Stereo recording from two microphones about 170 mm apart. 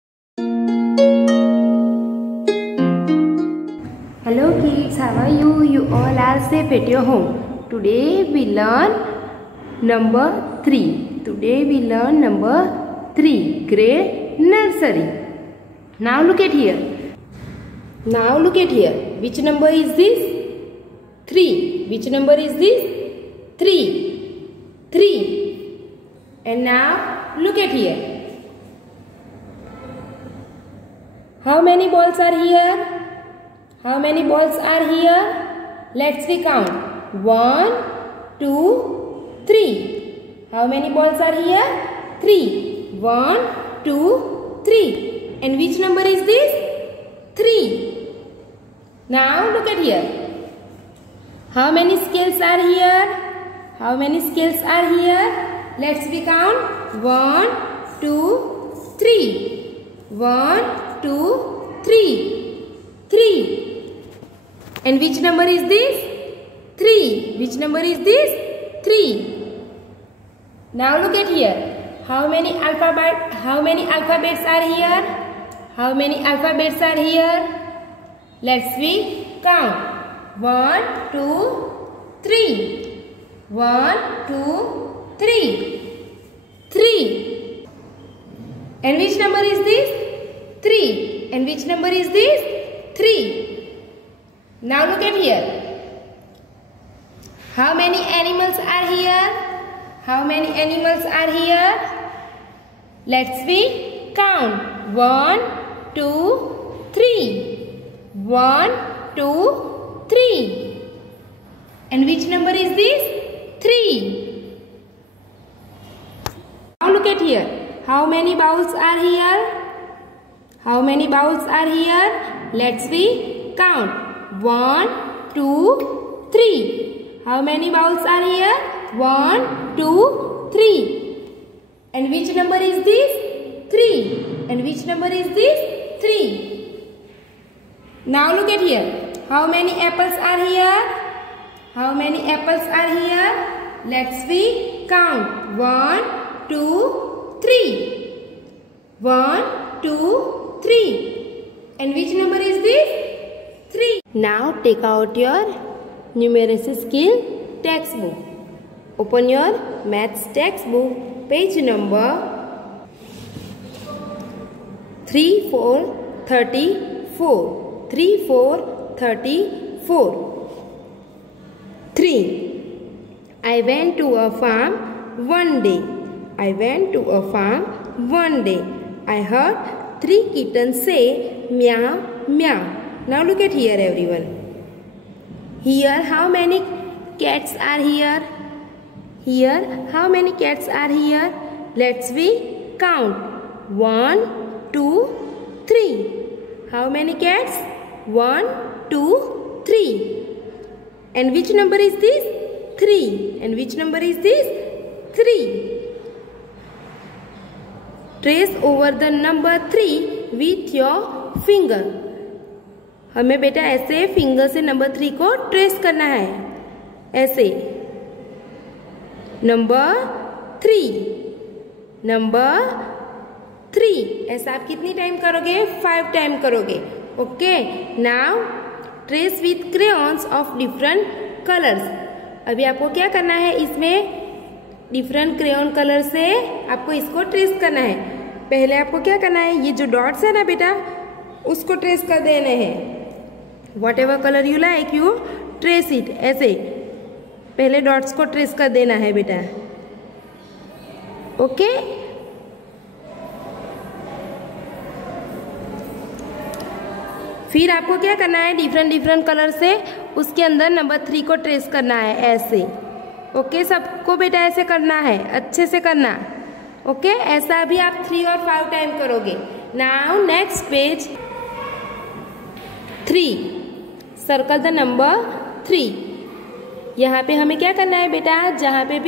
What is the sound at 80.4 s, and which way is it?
A woman's voice, 60° left (ahead or behind).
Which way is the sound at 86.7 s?
20° left (ahead or behind).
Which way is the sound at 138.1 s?
35° left (ahead or behind).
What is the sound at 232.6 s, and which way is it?
A woman's voice, 45° left (ahead or behind).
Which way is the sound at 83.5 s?
65° left (ahead or behind).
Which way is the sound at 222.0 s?
55° left (ahead or behind).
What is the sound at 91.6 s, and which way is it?
A woman's voice, 60° left (ahead or behind).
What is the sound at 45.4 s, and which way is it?
A woman's voice, 35° left (ahead or behind).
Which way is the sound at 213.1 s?
55° left (ahead or behind).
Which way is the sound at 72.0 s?
30° left (ahead or behind).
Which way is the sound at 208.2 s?
60° left (ahead or behind).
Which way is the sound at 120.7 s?
40° left (ahead or behind).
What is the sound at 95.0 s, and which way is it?
A woman's voice, 40° left (ahead or behind).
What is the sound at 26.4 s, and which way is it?
A woman's voice, 40° left (ahead or behind).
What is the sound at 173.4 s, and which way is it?
A woman's voice, 60° left (ahead or behind).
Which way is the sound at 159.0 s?
40° left (ahead or behind).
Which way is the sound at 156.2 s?
35° left (ahead or behind).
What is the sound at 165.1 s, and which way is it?
A woman's voice, 45° left (ahead or behind).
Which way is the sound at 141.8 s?
40° left (ahead or behind).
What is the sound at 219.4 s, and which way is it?
A woman's voice, 60° left (ahead or behind).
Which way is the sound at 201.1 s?
60° left (ahead or behind).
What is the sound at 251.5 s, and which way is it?
A woman's voice, 75° left (ahead or behind).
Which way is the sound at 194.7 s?
85° left.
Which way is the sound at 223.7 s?
55° left (ahead or behind).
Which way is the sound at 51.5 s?
30° left (ahead or behind).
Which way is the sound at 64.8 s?
20° left (ahead or behind).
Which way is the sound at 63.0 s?
35° left (ahead or behind).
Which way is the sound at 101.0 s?
40° left (ahead or behind).